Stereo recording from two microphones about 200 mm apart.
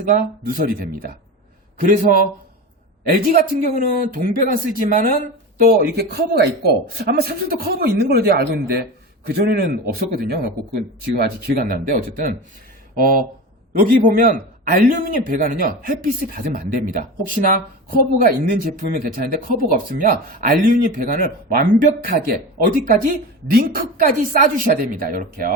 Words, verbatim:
가 누설이 됩니다. 그래서 엘지 같은 경우는 동배관 쓰지만은 또 이렇게 커브가 있고, 아마 삼성도 커브 있는 걸로 제가 알고 있는데 그전에는 없었거든요. 그래서 지금 아직 기억이 안 나는데 어쨌든 어 여기 보면 알루미늄 배관은요 햇빛을 받으면 안 됩니다. 혹시나 커브가 있는 제품이면 괜찮은데 커브가 없으면 알루미늄 배관을 완벽하게 어디까지? 링크까지 쏴주셔야 됩니다. 이렇게요.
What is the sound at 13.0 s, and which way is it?
Speech, 45° right (ahead or behind).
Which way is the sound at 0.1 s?
45° right (ahead or behind).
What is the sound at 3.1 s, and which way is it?
A man's voice, 45° right (ahead or behind).